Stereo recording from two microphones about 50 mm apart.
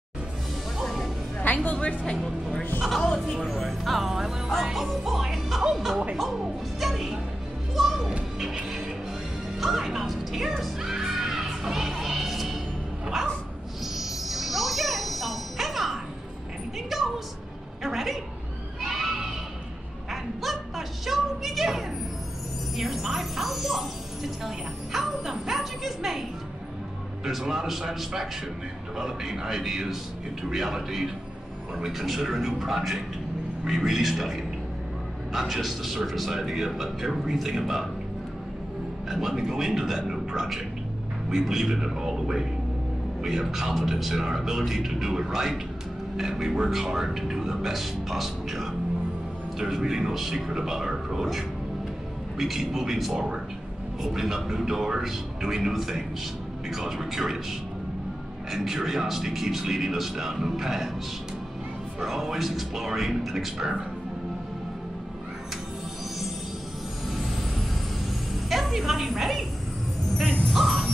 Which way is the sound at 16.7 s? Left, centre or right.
Centre.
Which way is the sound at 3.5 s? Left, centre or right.
Centre.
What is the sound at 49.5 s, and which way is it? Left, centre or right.
A man's voice, centre.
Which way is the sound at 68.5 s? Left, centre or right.
Centre.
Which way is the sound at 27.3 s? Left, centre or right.
Centre.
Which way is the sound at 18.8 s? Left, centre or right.
Centre.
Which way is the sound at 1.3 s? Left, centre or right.
Left.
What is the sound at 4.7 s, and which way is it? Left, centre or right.
Music, centre.